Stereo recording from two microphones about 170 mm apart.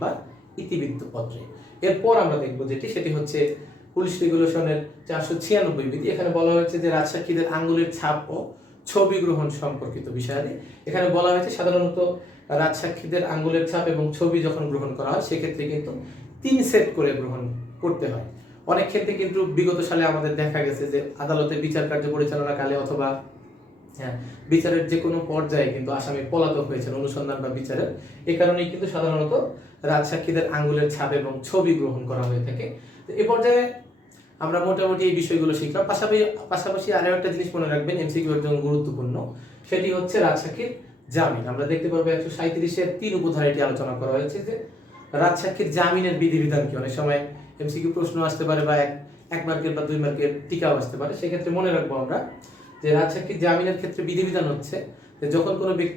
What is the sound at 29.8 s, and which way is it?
A man's voice, 15° left (ahead or behind).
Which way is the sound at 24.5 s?
15° left (ahead or behind).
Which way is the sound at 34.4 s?
15° left (ahead or behind).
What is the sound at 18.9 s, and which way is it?
A man's voice, 15° left (ahead or behind).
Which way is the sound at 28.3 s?
15° left (ahead or behind).